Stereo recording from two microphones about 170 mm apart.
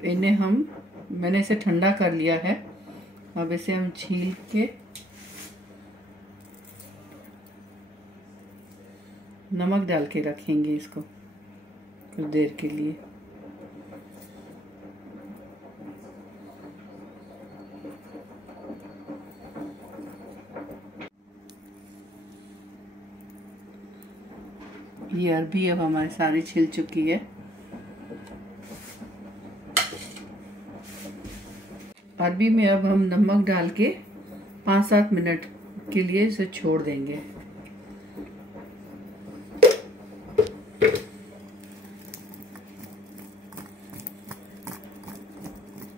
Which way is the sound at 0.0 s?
90° right.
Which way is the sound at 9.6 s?
90° right.